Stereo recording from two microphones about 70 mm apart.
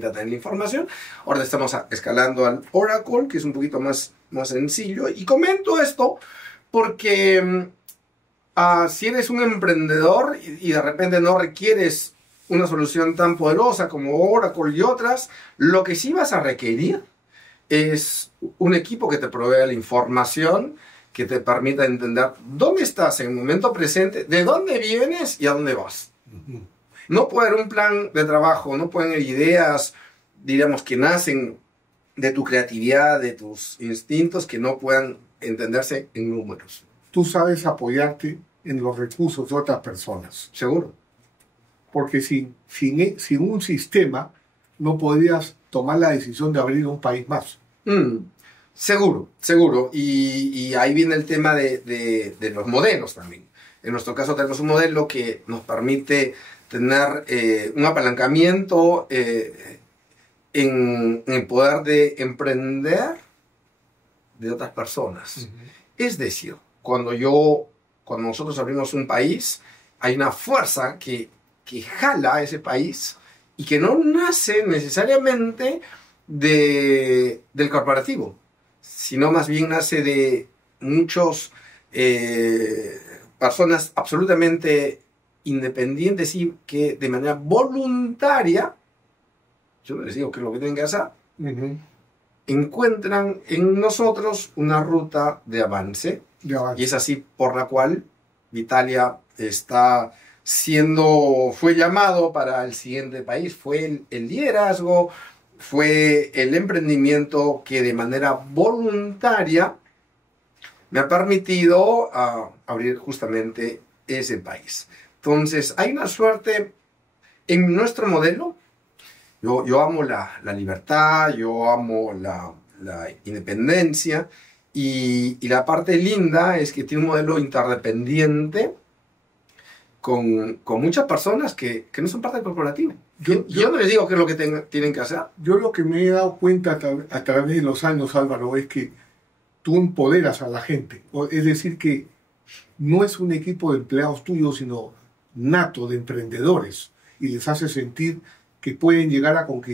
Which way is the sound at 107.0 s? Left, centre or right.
Centre.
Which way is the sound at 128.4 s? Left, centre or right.
Centre.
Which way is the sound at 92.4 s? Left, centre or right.
Centre.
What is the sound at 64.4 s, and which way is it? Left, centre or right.
Speech, centre.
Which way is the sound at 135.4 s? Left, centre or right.
Centre.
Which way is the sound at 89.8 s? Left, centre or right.
Centre.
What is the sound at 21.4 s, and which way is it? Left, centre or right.
Speech, centre.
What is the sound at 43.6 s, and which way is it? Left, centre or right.
Speech, centre.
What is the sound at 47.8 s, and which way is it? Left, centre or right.
Speech, centre.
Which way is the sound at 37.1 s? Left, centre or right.
Centre.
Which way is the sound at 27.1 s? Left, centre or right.
Centre.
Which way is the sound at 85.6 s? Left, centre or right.
Centre.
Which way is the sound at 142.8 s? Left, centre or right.
Centre.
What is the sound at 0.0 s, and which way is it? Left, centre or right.
A man's voice, centre.